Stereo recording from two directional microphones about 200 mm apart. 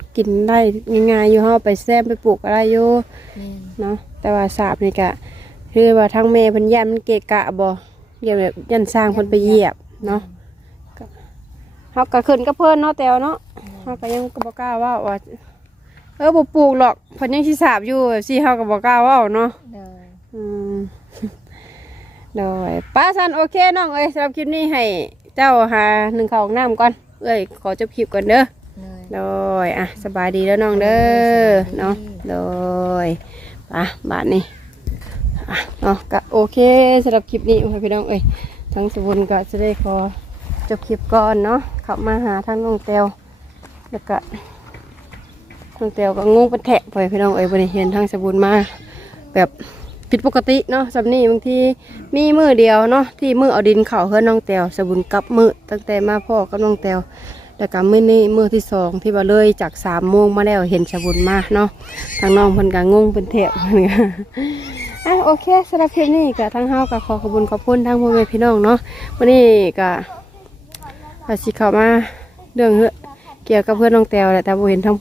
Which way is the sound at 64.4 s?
20° left (ahead or behind).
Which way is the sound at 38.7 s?
30° right (ahead or behind).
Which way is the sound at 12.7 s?
30° right (ahead or behind).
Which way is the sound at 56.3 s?
15° right (ahead or behind).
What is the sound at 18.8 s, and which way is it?
Speech, 5° right (ahead or behind).